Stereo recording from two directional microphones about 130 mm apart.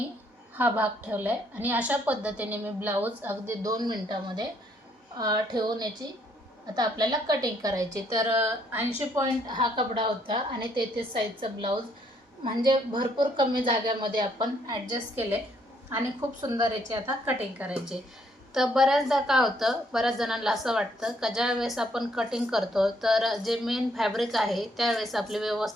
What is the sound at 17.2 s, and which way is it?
A woman's voice, 10° right (ahead or behind).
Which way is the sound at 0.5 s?
10° right (ahead or behind).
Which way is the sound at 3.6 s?
30° right (ahead or behind).